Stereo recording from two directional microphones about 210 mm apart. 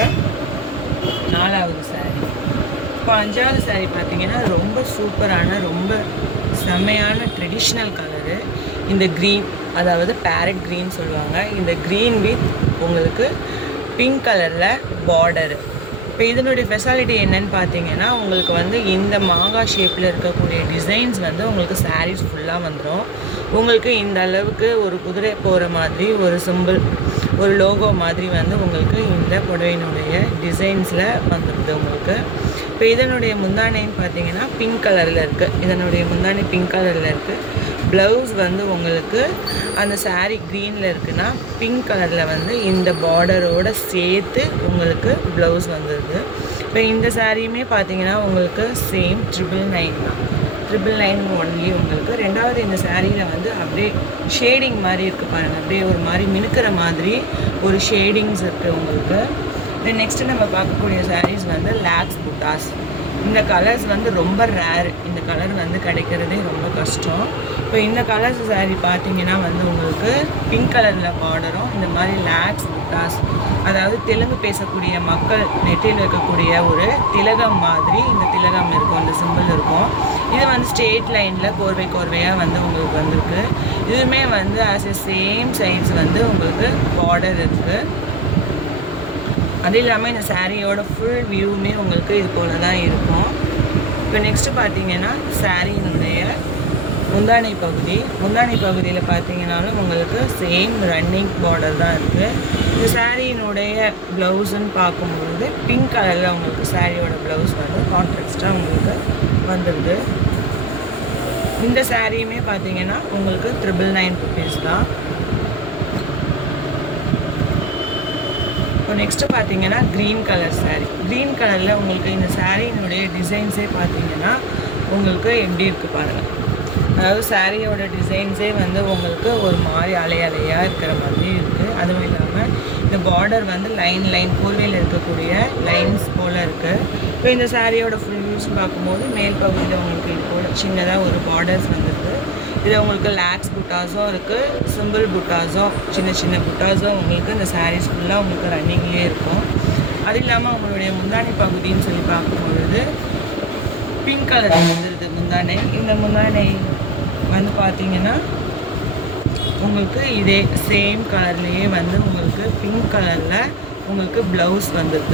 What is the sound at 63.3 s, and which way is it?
Speech, 55° right (ahead or behind).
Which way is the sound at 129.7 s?
55° right (ahead or behind).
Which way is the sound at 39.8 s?
55° right (ahead or behind).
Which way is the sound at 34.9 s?
55° right (ahead or behind).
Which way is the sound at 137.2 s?
45° right (ahead or behind).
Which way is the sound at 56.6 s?
55° right (ahead or behind).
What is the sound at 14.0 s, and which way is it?
Speech, 55° right (ahead or behind).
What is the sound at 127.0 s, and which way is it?
Speech, 55° right (ahead or behind).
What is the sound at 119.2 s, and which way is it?
Speech, 55° right (ahead or behind).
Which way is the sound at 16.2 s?
55° right (ahead or behind).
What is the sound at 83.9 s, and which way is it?
Speech, 55° right (ahead or behind).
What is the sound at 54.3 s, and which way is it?
Speech, 50° right (ahead or behind).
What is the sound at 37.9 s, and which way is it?
Speech, 50° right (ahead or behind).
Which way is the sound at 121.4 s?
55° right (ahead or behind).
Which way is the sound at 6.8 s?
55° right (ahead or behind).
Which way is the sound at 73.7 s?
55° right (ahead or behind).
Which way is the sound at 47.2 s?
55° right (ahead or behind).